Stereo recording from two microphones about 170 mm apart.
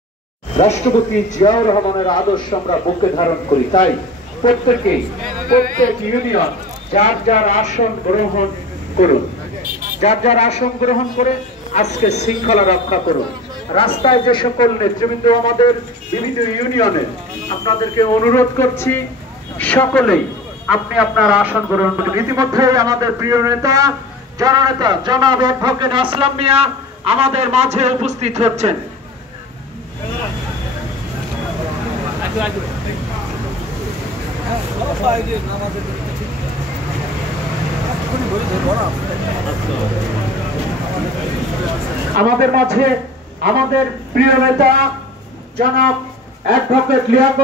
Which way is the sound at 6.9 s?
40° left (ahead or behind).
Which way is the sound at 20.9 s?
5° right (ahead or behind).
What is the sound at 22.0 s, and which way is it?
A man's voice, 20° right (ahead or behind).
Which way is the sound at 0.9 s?
35° left (ahead or behind).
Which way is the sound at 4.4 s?
30° left (ahead or behind).